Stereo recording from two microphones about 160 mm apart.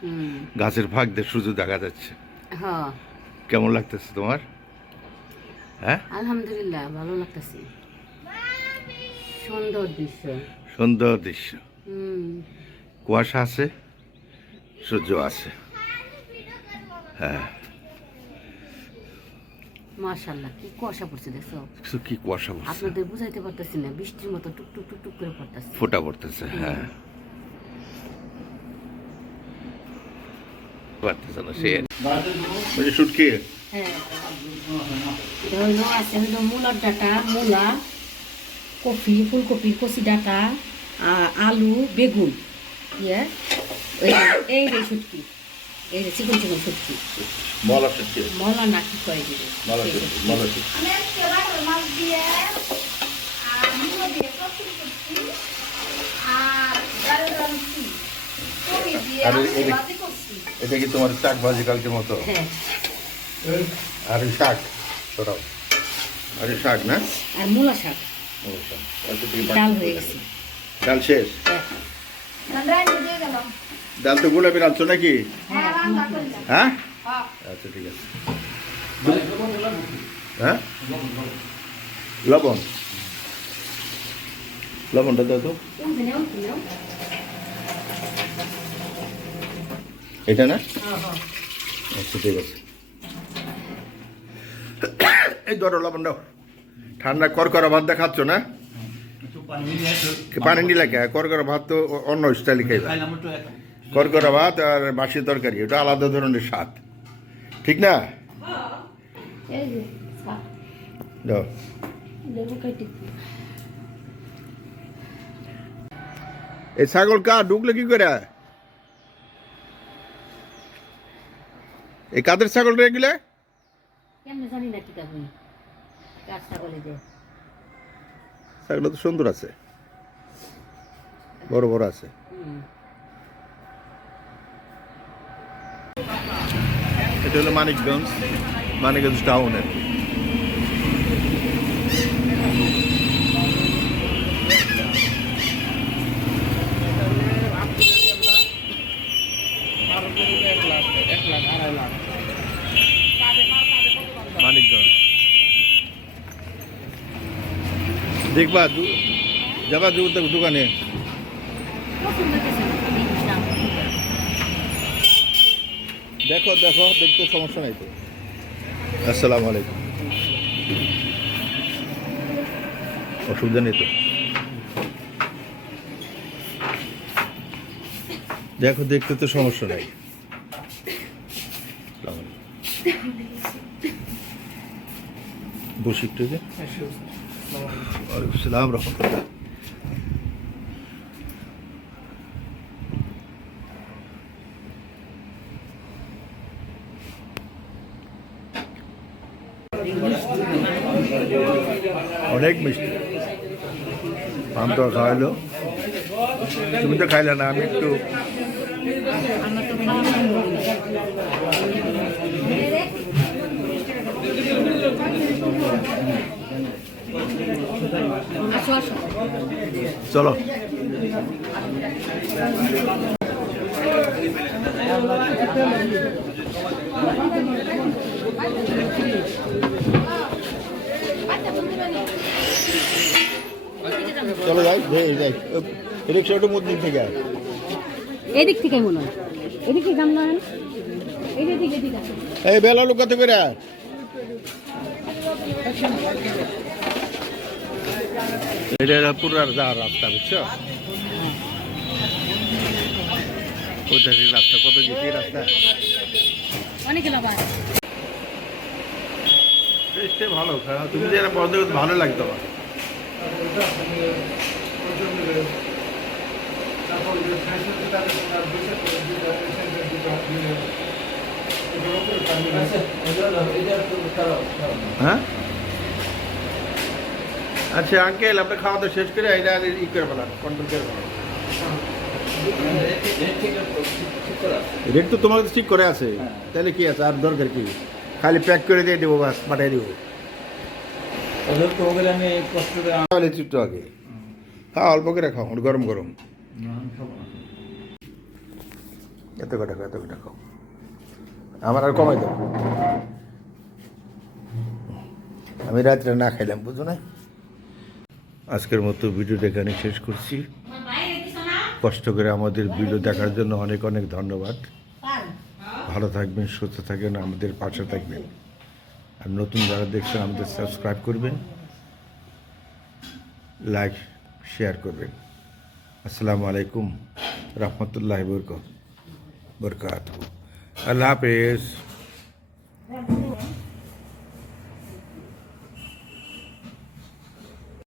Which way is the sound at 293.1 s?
10° right (ahead or behind).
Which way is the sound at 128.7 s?
Centre (ahead or behind).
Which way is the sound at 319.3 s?
10° right (ahead or behind).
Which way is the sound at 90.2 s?
25° right (ahead or behind).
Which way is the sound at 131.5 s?
5° right (ahead or behind).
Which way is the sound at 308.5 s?
15° right (ahead or behind).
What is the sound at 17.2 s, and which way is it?
A man's voice, 5° right (ahead or behind).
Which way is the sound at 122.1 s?
Centre (ahead or behind).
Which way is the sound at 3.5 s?
5° left (ahead or behind).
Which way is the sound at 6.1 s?
20° right (ahead or behind).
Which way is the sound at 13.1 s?
Centre (ahead or behind).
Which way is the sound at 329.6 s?
5° right (ahead or behind).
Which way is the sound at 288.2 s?
20° right (ahead or behind).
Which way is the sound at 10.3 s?
Centre (ahead or behind).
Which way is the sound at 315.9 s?
10° right (ahead or behind).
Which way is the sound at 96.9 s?
10° right (ahead or behind).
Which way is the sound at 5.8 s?
Centre (ahead or behind).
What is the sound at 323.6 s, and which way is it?
Speech, 10° right (ahead or behind).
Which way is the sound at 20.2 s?
Centre (ahead or behind).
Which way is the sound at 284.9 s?
40° right (ahead or behind).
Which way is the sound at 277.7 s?
10° right (ahead or behind).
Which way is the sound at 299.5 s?
15° right (ahead or behind).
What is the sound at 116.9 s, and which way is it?
Speech, 10° right (ahead or behind).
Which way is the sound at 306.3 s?
Centre (ahead or behind).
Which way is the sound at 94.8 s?
5° right (ahead or behind).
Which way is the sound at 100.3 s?
15° right (ahead or behind).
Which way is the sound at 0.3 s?
Centre (ahead or behind).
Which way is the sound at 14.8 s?
Centre (ahead or behind).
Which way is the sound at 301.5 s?
5° right (ahead or behind).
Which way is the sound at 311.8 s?
10° right (ahead or behind).